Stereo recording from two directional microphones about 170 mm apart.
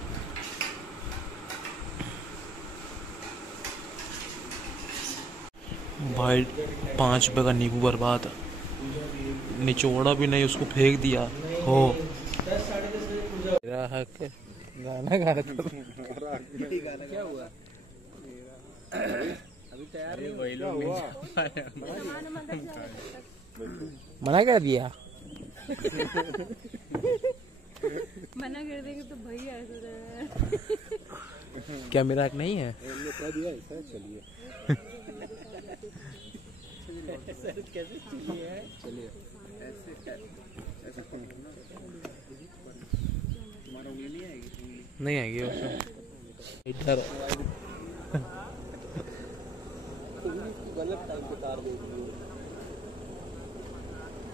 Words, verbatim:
भाई पाँच रुपये का नींबू बर्बाद, निचोड़ा भी नहीं, उसको फेंक दिया हो। गाना गा रहा था। क्या हुआ? अभी तैयार नहीं वही लोग मना कर दिया। मना कर देंगे तो भैया ऐसा रहेगा। क्या मेरा हक नहीं है? चलिए कैसे चलिए ऐसे ऐसे तुम्हारा उंगली नहीं आएगी? नहीं आएगी इधर। गलत टाइम पे तार दे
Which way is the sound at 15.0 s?
20° right (ahead or behind).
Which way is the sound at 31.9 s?
35° left (ahead or behind).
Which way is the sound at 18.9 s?
90° right.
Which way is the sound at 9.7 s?
5° left (ahead or behind).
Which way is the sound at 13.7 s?
15° right (ahead or behind).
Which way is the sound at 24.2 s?
25° right (ahead or behind).